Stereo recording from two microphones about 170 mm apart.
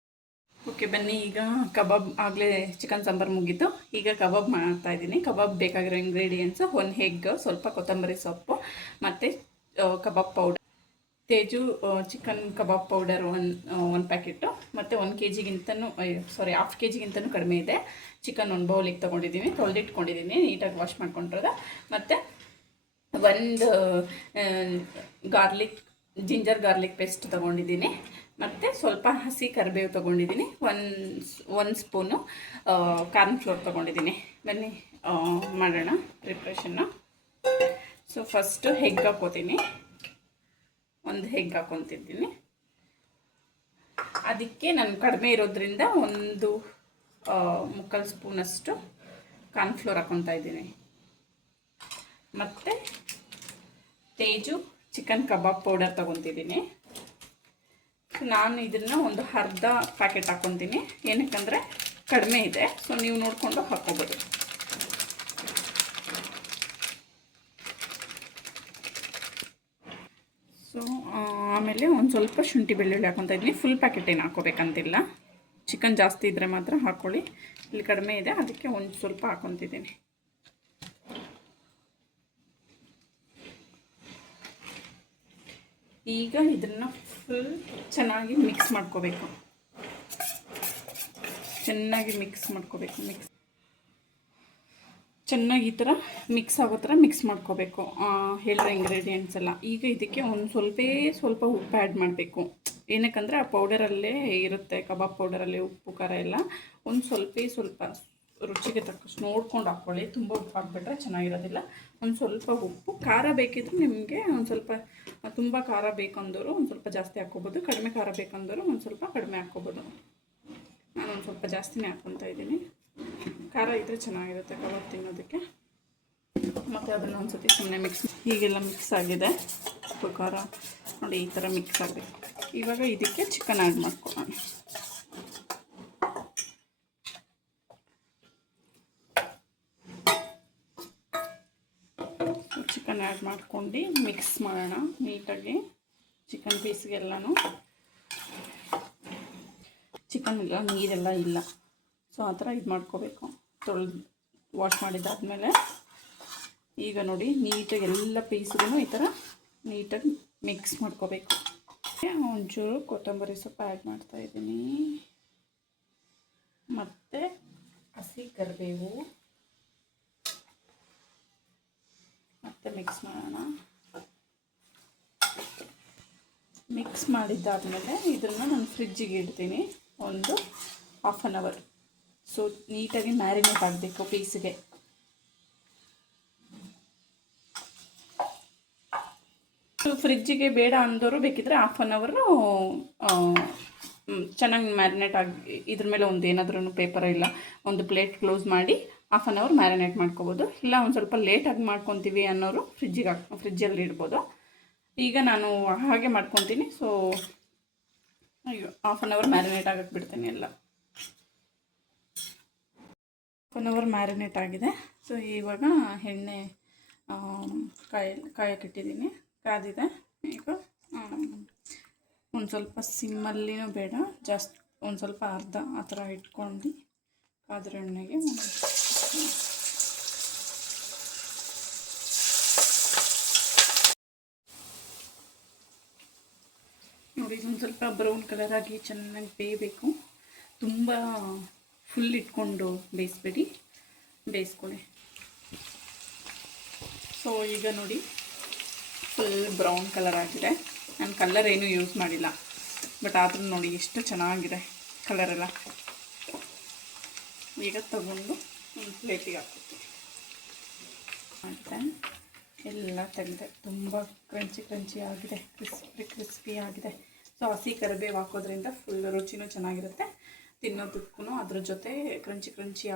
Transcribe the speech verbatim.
Okay ಬನ್ನಿ, ಈಗ ಕಬಾಬ್ ಆಗಲೇ ಚಿಕನ್ ಸಾಂಬಾರು ಮುಗಿತು. ಈಗ ಕಬಾಬ್ ಮಾಡ್ತಾಯಿದ್ದೀನಿ. ಕಬಾಬ್ ಬೇಕಾಗಿರೋ ಇಂಗ್ರೀಡಿಯೆಂಟ್ಸು ಒಂದು ಎಗ್, ಸ್ವಲ್ಪ ಕೊತ್ತಂಬರಿ ಸೊಪ್ಪು ಮತ್ತು kebab powder. Teju chicken kebab powder ಒಂದು ಒಂದು ಪ್ಯಾಕೆಟು ಮತ್ತು ಒಂದು ಕೆ ಜಿಗಿಂತನೂ ಸಾರಿ ಹಾಫ್ ಕೆ ಜಿಗಿಂತನೂ ಕಡಿಮೆ ಇದೆ. ಚಿಕನ್ ಒಂದು ಬೌಲಿಗೆ ತೊಗೊಂಡಿದ್ದೀನಿ, ತೊಳೆದಿಟ್ಕೊಂಡಿದ್ದೀನಿ, ನೀಟಾಗಿ ವಾಶ್ ಮಾಡ್ಕೊಂಡಿರೋದು. ಮತ್ತು ಒಂದು ಗಾರ್ಲಿಕ್ ಜಿಂಜರ್ ಗಾರ್ಲಿಕ್ ಪೇಸ್ಟ್ ತೊಗೊಂಡಿದ್ದೀನಿ. ಮತ್ತು ಸ್ವಲ್ಪ ಹಸಿ ಕರಿಬೇವು ತೊಗೊಂಡಿದ್ದೀನಿ. ಒಂದು ಒಂದು ಸ್ಪೂನು ಕಾರ್ನ್ ಫ್ಲೋರ್ ತೊಗೊಂಡಿದ್ದೀನಿ. ಬನ್ನಿ ಮಾಡೋಣ ಪ್ರಿಪ್ರೇಷನ್ನು. ಸೊ ಫಸ್ಟು ಎಗ್ ಹಾಕೋತೀನಿ. ಒಂದು ಎಗ್ ಹಾಕೊತಿದ್ದೀನಿ. ಅದಕ್ಕೆ ನಾನು ಕಡಿಮೆ ಇರೋದ್ರಿಂದ ಒಂದು ಮುಕ್ಕಾಲು ಸ್ಪೂನಷ್ಟು ಕಾರ್ನ್ಫ್ಲೋರ್ ಹಾಕ್ಕೊತಾ ಇದ್ದೀನಿ. ಮತ್ತು ತೇಜು ಚಿಕನ್ ಕಬಾಬ್ ಪೌಡರ್ ತೊಗೊತಿದ್ದೀನಿ. ನಾನು ಇದನ್ನು ಒಂದು ಅರ್ಧ ಪ್ಯಾಕೆಟ್ ಹಾಕ್ಕೊತೀನಿ, ಏನಕ್ಕಂದರೆ ಕಡಿಮೆ ಇದೆ. ಸೊ ನೀವು ನೋಡಿಕೊಂಡು ಹಾಕ್ಕೋಬೋದು. ಸೊ ಆಮೇಲೆ ಒಂದು ಸ್ವಲ್ಪ ಶುಂಠಿ ಬೆಳ್ಳುಳ್ಳಿ ಹಾಕ್ಕೊತಾ ಇದ್ದೀನಿ. ಫುಲ್ ಪ್ಯಾಕೆಟ್ ಏನು ಹಾಕ್ಕೋಬೇಕಂತಿಲ್ಲ. ಚಿಕನ್ ಜಾಸ್ತಿ ಇದ್ದರೆ ಮಾತ್ರ ಹಾಕ್ಕೊಳ್ಳಿ. ಇಲ್ಲಿ ಕಡಿಮೆ ಇದೆ, ಅದಕ್ಕೆ ಒಂದು ಸ್ವಲ್ಪ ಹಾಕ್ಕೊತಿದ್ದೀನಿ. ಈಗ ಇದನ್ನು ಫುಲ್ ಚೆನ್ನಾಗಿ ಮಿಕ್ಸ್ ಮಾಡ್ಕೋಬೇಕು. ಚೆನ್ನಾಗಿ ಮಿಕ್ಸ್ ಮಾಡ್ಕೋಬೇಕು. ಮಿಕ್ಸ್ ಚೆನ್ನಾಗಿ ಈ ಥರ ಮಿಕ್ಸ್ ಆಗೋ ಥರ ಮಿಕ್ಸ್ ಮಾಡ್ಕೋಬೇಕು ಹೇಳಿರೋ ಇಂಗ್ರೀಡಿಯೆಂಟ್ಸ್ ಎಲ್ಲ. ಈಗ ಇದಕ್ಕೆ ಒಂದು ಸ್ವಲ್ಪ ಸ್ವಲ್ಪ ಉಪ್ಪು ಆ್ಯಡ್ ಮಾಡಬೇಕು. ಏನಕ್ಕಂದರೆ ಆ ಪೌಡರಲ್ಲೇ ಇರುತ್ತೆ, ಕಬಾಬ್ ಪೌಡರಲ್ಲಿ ಉಪ್ಪು ಖಾರ ಎಲ್ಲ. ಒಂದು ಸ್ವಲ್ಪ ಸ್ವಲ್ಪ ರುಚಿಗೆ ತಕ್ಕಷ್ಟು ನೋಡ್ಕೊಂಡು ಹಾಕ್ಕೊಳ್ಳಿ. ತುಂಬ ಉಪ್ಪು ಹಾಕ್ಬಿಟ್ರೆ ಚೆನ್ನಾಗಿರೋದಿಲ್ಲ. ಒಂದು ಸ್ವಲ್ಪ ಉಪ್ಪು. ಖಾರ ಬೇಕಿದ್ರೆ ನಿಮಗೆ ಒಂದು ಸ್ವಲ್ಪ, ತುಂಬ ಖಾರ ಬೇಕಂದವರು ಒಂದು ಸ್ವಲ್ಪ ಜಾಸ್ತಿ ಹಾಕ್ಕೋಬೋದು, ಕಡಿಮೆ ಖಾರ ಬೇಕಂದವರು ಒಂದು ಸ್ವಲ್ಪ ಕಡಿಮೆ ಹಾಕ್ಕೋಬೋದು. ನಾನು ಒಂದು ಸ್ವಲ್ಪ ಜಾಸ್ತಿನೇ ಹಾಕ್ಕೊತಾ ಇದ್ದೀನಿ. ಖಾರ ಇದ್ದರೆ ಚೆನ್ನಾಗಿರುತ್ತೆ ಕಬಾಬ್ ತಿನ್ನೋದಕ್ಕೆ. ಮತ್ತು ಅದನ್ನು ಒಂದು ಸತಿ ಸುಮ್ಮನೆ ಮಿಕ್ಸ್, ಹೀಗೆಲ್ಲ ಮಿಕ್ಸ್ ಆಗಿದೆ. ಉಪ್ಪು ಖಾರ ನೋಡಿ ಈ ಥರ ಮಿಕ್ಸ್ ಆಗಬೇಕು. ಇವಾಗ ಇದಕ್ಕೆ ಚಿಕನ್ ಆ್ಯಡ್ ಮಾಡ್ಕೊಳ್ಳೋಣ. ಚಿಕನ್ ಆ್ಯಡ್ ಮಾಡ್ಕೊಂಡು ಮಿಕ್ಸ್ ಮಾಡೋಣ ನೀಟಾಗಿ ಚಿಕನ್ ಪೀಸ್ಗೆಲ್ಲನೂ. ಚಿಕನ್ ಇಲ್ಲ, ನೀರೆಲ್ಲ ಇಲ್ಲ. ಸೊ ಆ ಥರ ಇದು ಮಾಡ್ಕೋಬೇಕು. ತೊಳೆದು ವಾಶ್ ಮಾಡಿದ್ದಾದಮೇಲೆ ಈಗ ನೋಡಿ ನೀಟಾಗಿ ಎಲ್ಲ ಪೀಸ್ಗೂ ಈ ಥರ ನೀಟಾಗಿ ಮಿಕ್ಸ್ ಮಾಡ್ಕೋಬೇಕು. ಒಂಚೂರು ಕೊತ್ತಂಬರಿ ಸೊಪ್ಪು ಆ್ಯಡ್ ಮಾಡ್ತಾಯಿದ್ದೀನಿ. ಮತ್ತು ಹಸಿ ಕರಿಬೇವು ಮತ್ತೆ ಮಿಕ್ಸ್ ಮಾಡೋಣ. ಮಿಕ್ಸ್ ಮಾಡಿದ್ದಾದಮೇಲೆ ಇದನ್ನು ನಾನು ಫ್ರಿಜ್ಜಿಗೆ ಇಡ್ತೀನಿ ಒಂದು ಹಾಫ್ ಆನ್ ಅವರ್. ಸೊ ನೀಟಾಗಿ ಮ್ಯಾರಿನೇಟ್ ಆಗಬೇಕು ಪೀಸಿಗೆ. ಫ್ರಿಜ್ಜಿಗೆ ಬೇಡ ಅಂದವರು ಬೇಕಿದ್ರೆ ಹಾಫ್ ಆನ್ ಅವರು ಚೆನ್ನಾಗಿ ಮ್ಯಾರಿನೇಟ್ ಆಗಿ ಇದ್ರ ಮೇಲೆ ಒಂದು ಏನಾದ್ರೂ ಪೇಪರ್ ಇಲ್ಲ ಒಂದು ಪ್ಲೇಟ್ ಕ್ಲೋಸ್ ಮಾಡಿ ಹಾಫ್ ಆನ್ ಅವರ್ ಮ್ಯಾರಿನೇಟ್ ಮಾಡ್ಕೋಬೋದು. ಇಲ್ಲ ಒಂದು ಸ್ವಲ್ಪ ಲೇಟಾಗಿ ಮಾಡ್ಕೊತೀವಿ ಅನ್ನೋರು ಫ್ರಿಜ್ಜಿಗೆ ಹಾಕಿ ಫ್ರಿಜ್ಜಲ್ಲಿ ಇಡ್ಬೋದು. ಈಗ ನಾನು ಹಾಗೆ ಮಾಡ್ಕೊತೀನಿ. ಸೊ ಅಯ್ಯೋ ಹಾಫ್ ಆನ್ ಅವರ್ ಮ್ಯಾರಿನೇಟ್ ಆಗಕ್ಕೆ ಬಿಡ್ತೀನಿ ಎಲ್ಲ. ಹಾಫ್ ಆನ್ ಅವರ್ ಮ್ಯಾರಿನೇಟ್ ಆಗಿದೆ. ಸೊ ಇವಾಗ ಎಣ್ಣೆ ಕಾಯಿ ಕಾಯಕ್ಕಿಟ್ಟಿದ್ದೀನಿ, ಕಾದಿದೆ. ಈಗ ಒಂದು ಸ್ವಲ್ಪ ಸಿಮ್ಮಲ್ಲಿನೂ ಬೇಡ, ಜಾಸ್ತಿ ಒಂದು ಸ್ವಲ್ಪ ಅರ್ಧ ಆ ಥರ ಇಟ್ಕೊಂಡು ಕಾದ್ರ ಎಣ್ಣೆಗೆ ನೋಡಿ ಒಂದು ಸ್ವಲ್ಪ ಬ್ರೌನ್ ಕಲರ್ ಆಗಿ ಚೆನ್ನಾಗಿ ಬೇಯಬೇಕು. ತುಂಬ ಫುಲ್ ಇಟ್ಕೊಂಡು ಬೇಯಿಸ್ಬೇಡಿ, ಬೇಯಿಸ್ಕೊಳ್ಳಿ. ಸೊ ಈಗ ನೋಡಿ ಫುಲ್ ಬ್ರೌನ್ ಕಲರ್ ಆಗಿದೆ. ನಾನು ಕಲರ್ ಏನೂ ಯೂಸ್ ಮಾಡಿಲ್ಲ, ಬಟ್ ಆದರೂ ನೋಡಿ ಎಷ್ಟು ಚೆನ್ನಾಗಿದೆ ಕಲರೆಲ್ಲ. ಈಗ ತಗೊಂಡು ಒಂದು ಪ್ಲೇಟಿಗೆ ಹಾಕ್ತೀನಿ. ಮತ್ತು ಎಲ್ಲ ತೆಗೆದೆ. ತುಂಬ ಕ್ರಂಚಿ ಕ್ರಂಚಿ ಆಗಿದೆ, ಕ್ರಿಸ್ಪಿ ಕ್ರಿಸ್ಪಿ ಆಗಿದೆ. ಸೊ ಹಸಿ ಕರಿಬೇವು ಹಾಕೋದ್ರಿಂದ ಫುಲ್ ರುಚಿನೂ ಚೆನ್ನಾಗಿರುತ್ತೆ, ತಿನ್ನೋದಕ್ಕೂ ಅದ್ರ ಜೊತೆ ಕ್ರಂಚಿ ಕ್ರಂಚಿ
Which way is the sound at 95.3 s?
55° left (ahead or behind).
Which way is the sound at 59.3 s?
70° left (ahead or behind).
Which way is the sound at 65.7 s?
25° left (ahead or behind).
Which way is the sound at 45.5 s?
65° left (ahead or behind).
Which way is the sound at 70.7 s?
65° left (ahead or behind).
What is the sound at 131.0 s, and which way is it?
Speech, 55° left (ahead or behind).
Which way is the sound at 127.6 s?
60° left (ahead or behind).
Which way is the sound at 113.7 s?
70° left (ahead or behind).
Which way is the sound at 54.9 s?
65° left (ahead or behind).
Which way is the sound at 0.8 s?
70° left (ahead or behind).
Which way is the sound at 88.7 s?
55° left (ahead or behind).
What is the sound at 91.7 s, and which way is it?
A woman's voice, 60° left (ahead or behind).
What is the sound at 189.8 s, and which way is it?
Speech, 55° left (ahead or behind).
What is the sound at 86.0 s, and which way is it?
A woman's voice, 65° left (ahead or behind).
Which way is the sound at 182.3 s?
55° left (ahead or behind).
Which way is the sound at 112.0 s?
70° left (ahead or behind).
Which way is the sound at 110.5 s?
50° left (ahead or behind).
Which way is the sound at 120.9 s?
65° left (ahead or behind).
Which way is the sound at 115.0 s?
70° left (ahead or behind).